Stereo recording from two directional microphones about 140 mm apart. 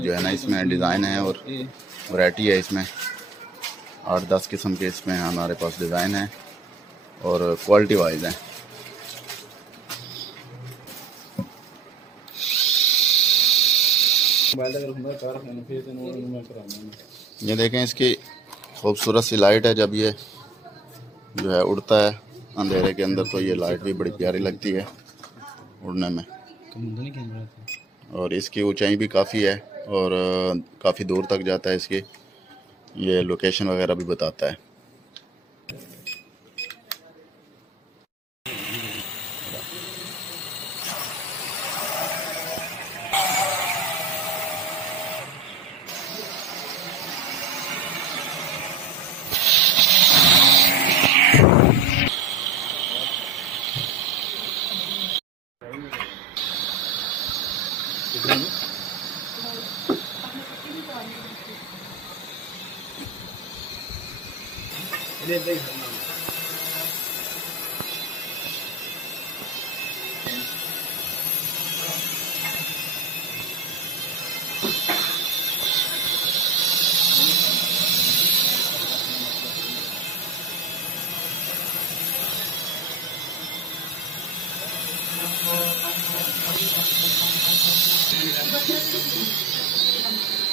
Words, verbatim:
जो है ना इसमें डिज़ाइन है और वैरायटी है इसमें, आठ दस किस्म के इसमें हमारे पास डिज़ाइन है और क्वालिटी वाइज है। ये देखें इसकी खूबसूरत सी लाइट है, जब ये जो है उड़ता है अंधेरे के अंदर तो ये लाइट भी बड़ी प्यारी लगती है उड़ने में। और इसकी ऊंचाई भी काफ़ी है और काफ़ी दूर तक जाता है, इसकी ये लोकेशन वगैरह भी बताता है।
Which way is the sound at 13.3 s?
Centre (ahead or behind).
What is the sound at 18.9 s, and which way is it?
Speech, centre (ahead or behind).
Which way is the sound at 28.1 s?
Centre (ahead or behind).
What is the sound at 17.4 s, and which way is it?
Speech, 25° left (ahead or behind).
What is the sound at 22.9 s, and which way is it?
Speech, centre (ahead or behind).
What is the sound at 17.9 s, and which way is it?
Speech, 35° left (ahead or behind).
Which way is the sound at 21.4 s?
5° left (ahead or behind).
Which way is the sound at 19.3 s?
15° left (ahead or behind).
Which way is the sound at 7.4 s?
Centre (ahead or behind).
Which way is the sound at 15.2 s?
90° left.